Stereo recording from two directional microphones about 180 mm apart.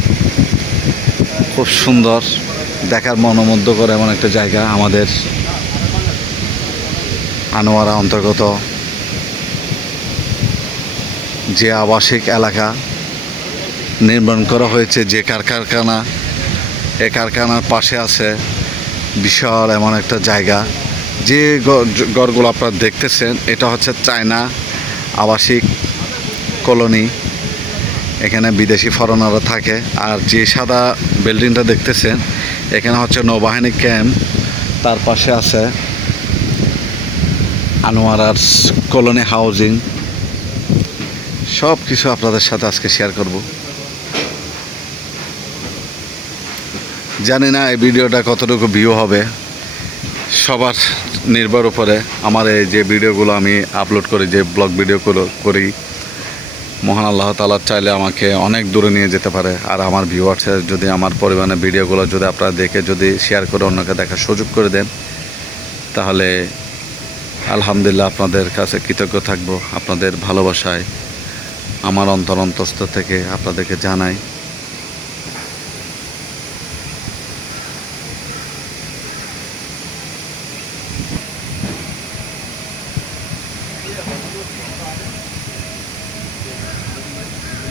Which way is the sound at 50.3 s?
10° left (ahead or behind).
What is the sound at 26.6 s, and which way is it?
Speech, 15° left (ahead or behind).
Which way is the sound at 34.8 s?
35° left (ahead or behind).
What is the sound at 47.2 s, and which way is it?
Speech, 15° left (ahead or behind).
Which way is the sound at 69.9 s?
10° left (ahead or behind).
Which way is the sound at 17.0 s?
10° left (ahead or behind).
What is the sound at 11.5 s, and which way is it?
Speech, 20° left (ahead or behind).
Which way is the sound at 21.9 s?
10° left (ahead or behind).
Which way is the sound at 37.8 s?
30° left (ahead or behind).